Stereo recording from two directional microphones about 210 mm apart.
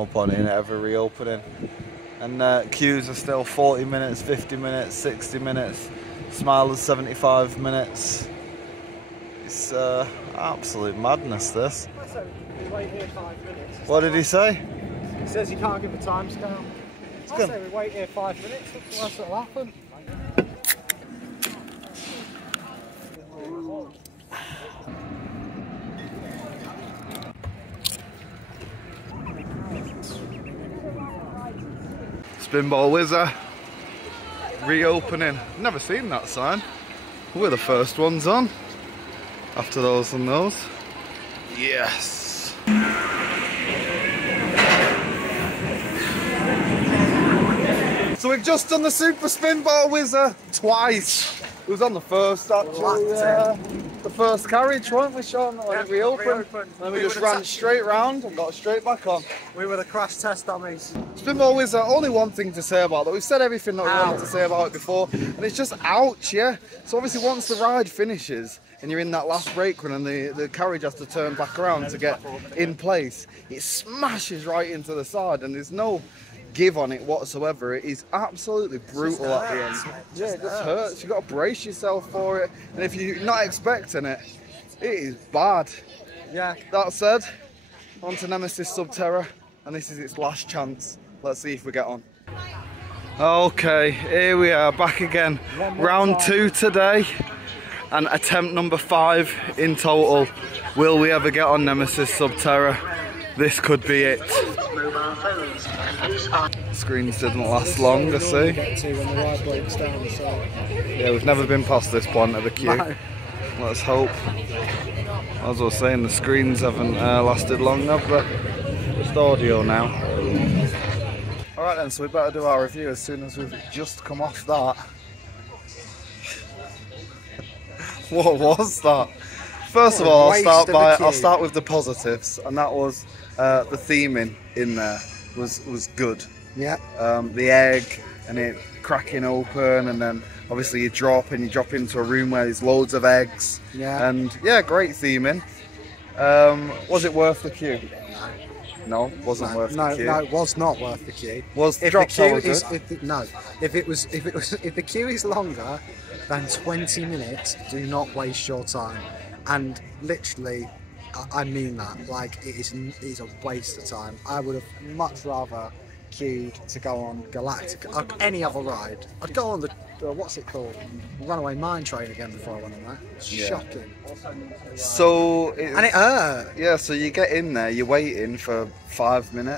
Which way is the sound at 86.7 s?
5° right (ahead or behind).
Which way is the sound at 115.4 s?
Centre (ahead or behind).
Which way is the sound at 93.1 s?
Centre (ahead or behind).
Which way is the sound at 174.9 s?
5° right (ahead or behind).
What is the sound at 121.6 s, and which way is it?
Speech, centre (ahead or behind).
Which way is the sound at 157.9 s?
10° right (ahead or behind).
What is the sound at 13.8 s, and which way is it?
Speech, 20° right (ahead or behind).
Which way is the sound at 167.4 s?
25° right (ahead or behind).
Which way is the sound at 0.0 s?
20° right (ahead or behind).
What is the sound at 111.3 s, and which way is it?
Speech, 15° left (ahead or behind).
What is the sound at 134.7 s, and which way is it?
Speech, centre (ahead or behind).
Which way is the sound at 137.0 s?
Centre (ahead or behind).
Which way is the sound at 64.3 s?
Centre (ahead or behind).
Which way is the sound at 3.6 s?
15° right (ahead or behind).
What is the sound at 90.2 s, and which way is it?
Speech, 5° right (ahead or behind).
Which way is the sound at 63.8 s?
15° left (ahead or behind).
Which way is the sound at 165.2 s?
15° left (ahead or behind).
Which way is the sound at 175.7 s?
20° right (ahead or behind).